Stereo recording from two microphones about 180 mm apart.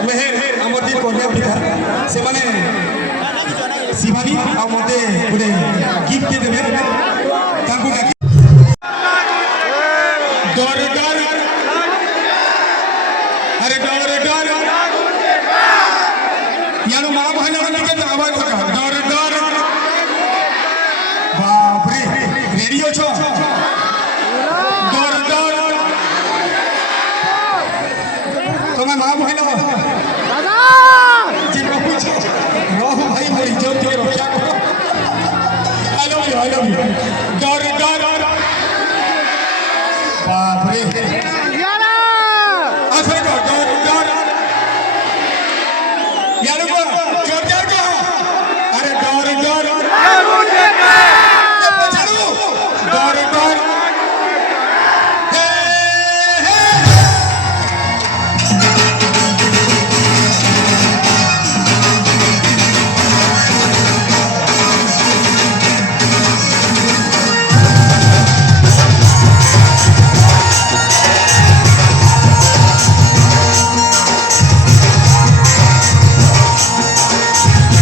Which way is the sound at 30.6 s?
20° right (ahead or behind).